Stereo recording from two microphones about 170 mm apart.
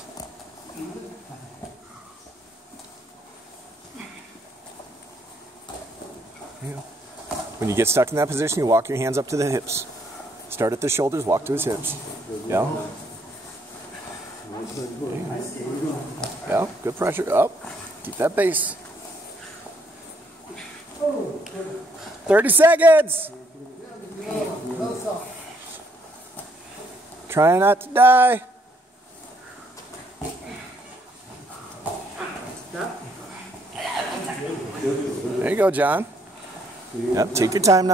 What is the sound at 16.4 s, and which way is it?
Speech, 15° right (ahead or behind).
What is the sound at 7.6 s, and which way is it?
Speech, 15° right (ahead or behind).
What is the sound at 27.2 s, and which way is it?
A man's voice, 15° right (ahead or behind).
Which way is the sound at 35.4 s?
10° right (ahead or behind).